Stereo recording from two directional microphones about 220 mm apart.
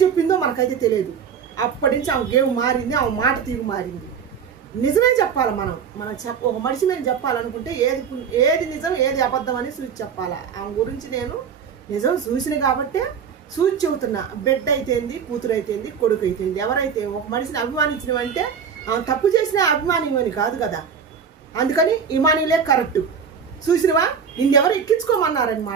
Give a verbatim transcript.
చెప్పిందో మనకైతే తెలియదు. అప్పటి నుంచి ఆమె గేమ్ మారింది, ఆమె మాట తీరు మారింది. నిజమే చెప్పాలి మనం మనం చెప్ప ఒక మనిషి మీద చెప్పాలనుకుంటే ఏది ఏది నిజం ఏది అబద్ధం అని చూసి చెప్పాలి. ఆమె గురించి నేను నిజం చూసిన కాబట్టే చూసి చెబుతున్నా. బిడ్డ అయితేంది, కూతురు అయితేంది, కొడుకు అయితేంది, ఎవరైతే ఒక మనిషిని అభిమానించినవంటే ఆమె తప్పు చేసినా అభిమానివని కాదు కదా. అందుకని ఇమానీలే కరెక్ట్. చూసినవా, నిన్నెవరు ఎక్కించుకోమన్నారనమాట.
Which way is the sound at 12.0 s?
15° left (ahead or behind).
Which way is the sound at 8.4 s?
15° left (ahead or behind).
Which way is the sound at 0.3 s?
15° left (ahead or behind).